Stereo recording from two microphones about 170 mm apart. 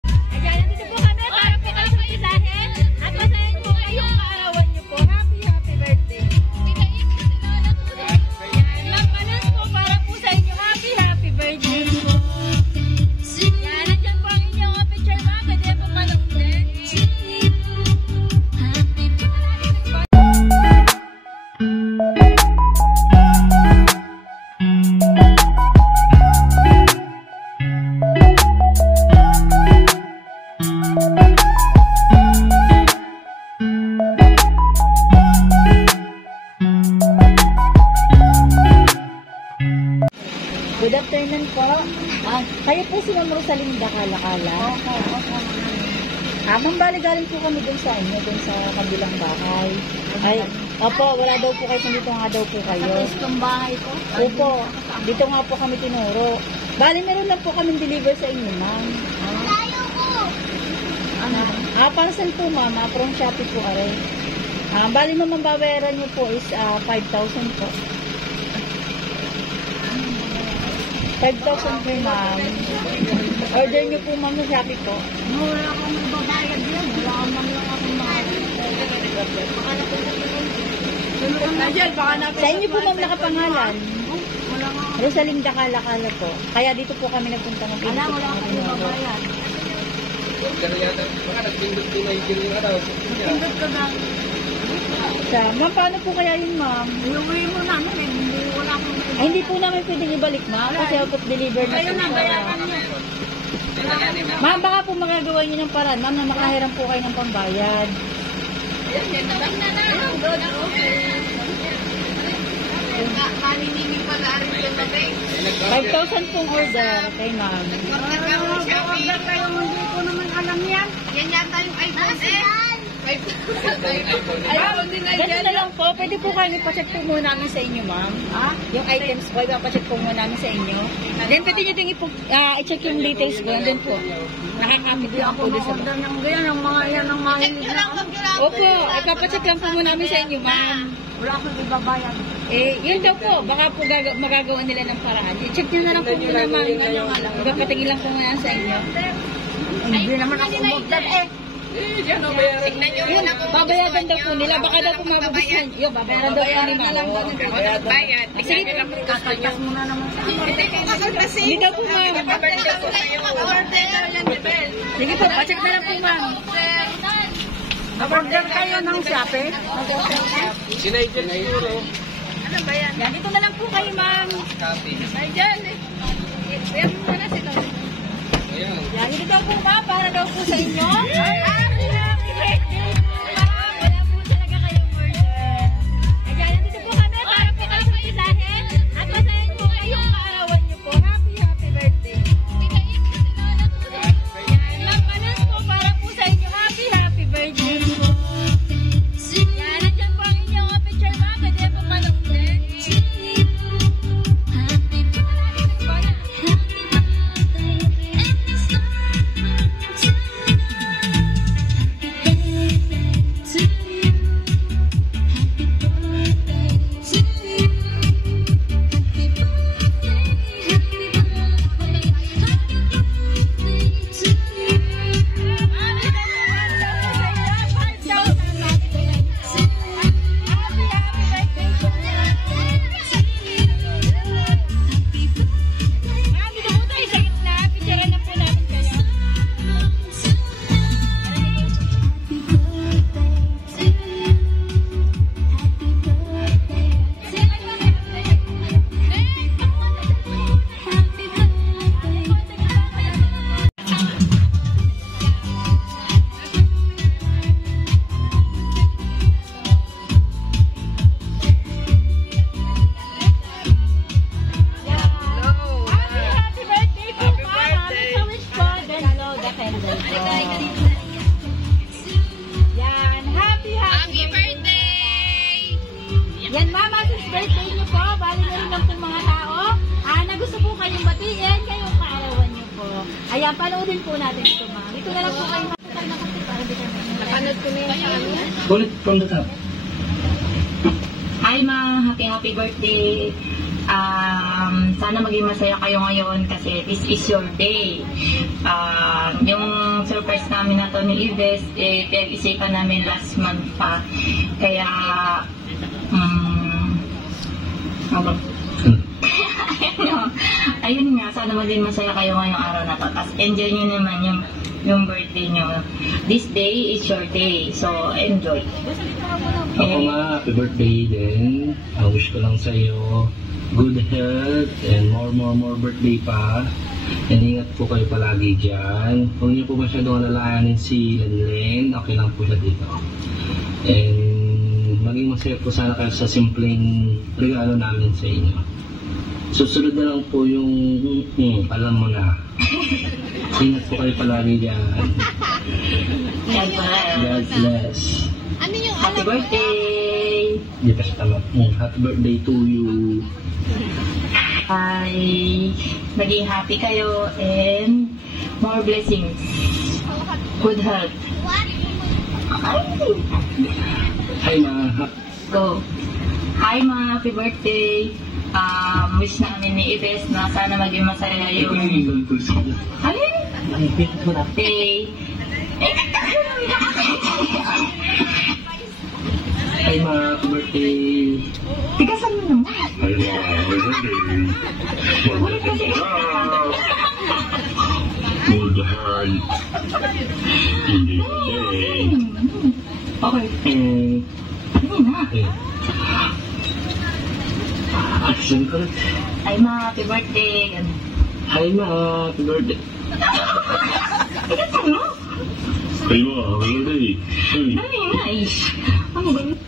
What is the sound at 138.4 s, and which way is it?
A woman's voice, 65° right (ahead or behind).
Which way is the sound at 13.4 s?
75° right (ahead or behind).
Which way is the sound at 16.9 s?
40° right (ahead or behind).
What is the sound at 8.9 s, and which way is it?
Music, 75° right (ahead or behind).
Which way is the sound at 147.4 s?
65° right (ahead or behind).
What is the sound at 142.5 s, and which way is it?
A woman's voice, 60° right (ahead or behind).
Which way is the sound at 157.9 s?
75° right (ahead or behind).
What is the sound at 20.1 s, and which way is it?
Music, centre (ahead or behind).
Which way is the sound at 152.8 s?
75° right (ahead or behind).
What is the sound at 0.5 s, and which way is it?
Music, 45° left (ahead or behind).